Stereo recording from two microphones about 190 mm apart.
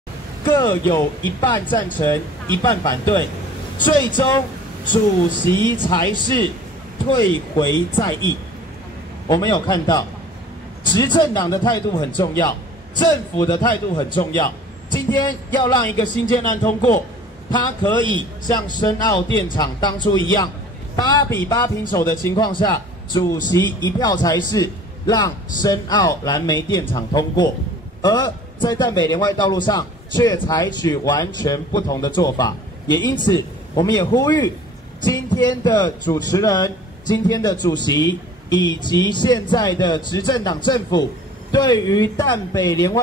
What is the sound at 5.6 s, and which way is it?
Speech, 15° left (ahead or behind).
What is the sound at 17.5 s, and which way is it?
A man's voice, 20° left (ahead or behind).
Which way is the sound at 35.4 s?
20° left (ahead or behind).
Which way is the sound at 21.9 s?
15° left (ahead or behind).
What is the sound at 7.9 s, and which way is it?
A man's voice, 20° left (ahead or behind).